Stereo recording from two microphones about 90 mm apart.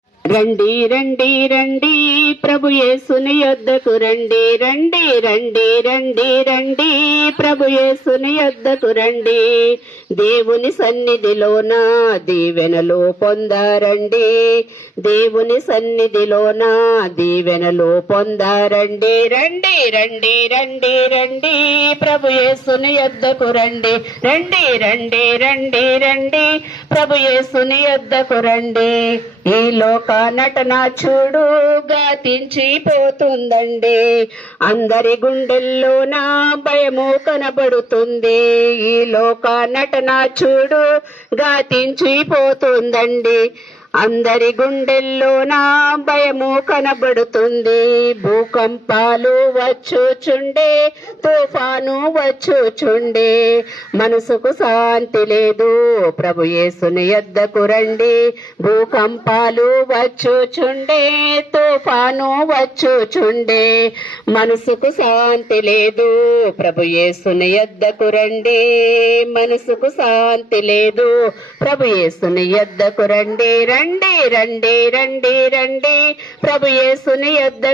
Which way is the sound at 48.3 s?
50° left (ahead or behind).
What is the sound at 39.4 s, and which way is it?
Speech, centre (ahead or behind).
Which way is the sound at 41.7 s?
Centre (ahead or behind).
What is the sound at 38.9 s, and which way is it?
Speech, 30° left (ahead or behind).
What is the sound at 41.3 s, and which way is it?
Speech, 15° left (ahead or behind).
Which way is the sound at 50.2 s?
30° left (ahead or behind).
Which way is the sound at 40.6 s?
Centre (ahead or behind).